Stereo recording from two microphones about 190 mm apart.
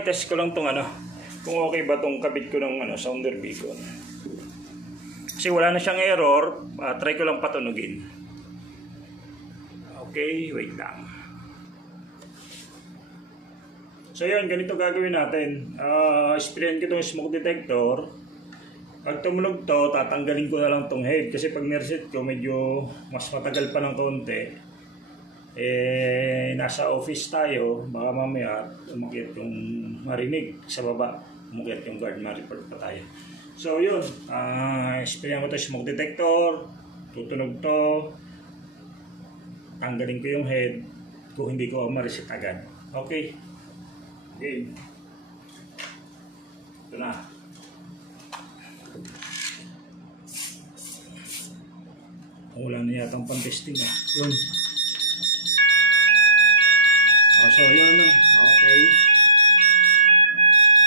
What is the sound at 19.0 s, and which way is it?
A man's voice, 45° left (ahead or behind).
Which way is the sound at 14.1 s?
40° left (ahead or behind).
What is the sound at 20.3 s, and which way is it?
A man's voice, 45° left (ahead or behind).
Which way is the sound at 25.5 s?
40° left (ahead or behind).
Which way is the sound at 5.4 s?
Centre (ahead or behind).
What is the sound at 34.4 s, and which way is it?
A man's voice, 50° left (ahead or behind).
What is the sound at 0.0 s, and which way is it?
Speech, 5° right (ahead or behind).